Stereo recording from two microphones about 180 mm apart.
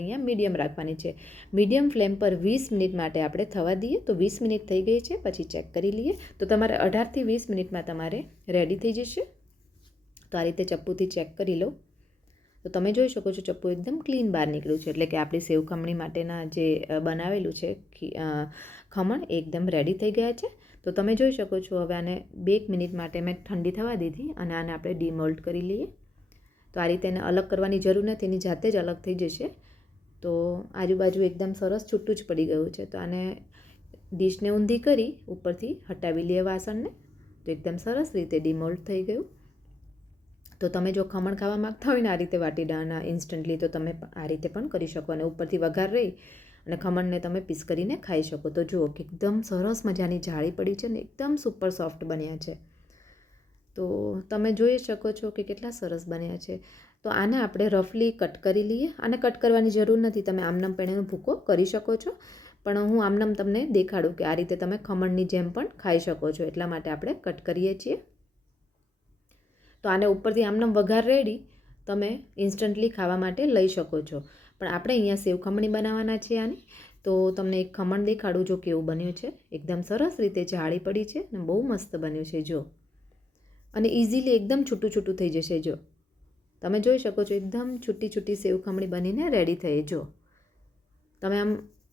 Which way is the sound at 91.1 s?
15° left (ahead or behind).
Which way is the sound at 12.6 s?
15° left (ahead or behind).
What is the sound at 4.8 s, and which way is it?
Speech, 15° left (ahead or behind).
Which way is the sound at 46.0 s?
10° left (ahead or behind).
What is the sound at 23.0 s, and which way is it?
A woman's voice, 10° left (ahead or behind).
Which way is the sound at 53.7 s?
15° left (ahead or behind).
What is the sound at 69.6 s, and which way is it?
A woman's voice, 10° left (ahead or behind).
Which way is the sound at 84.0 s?
15° left (ahead or behind).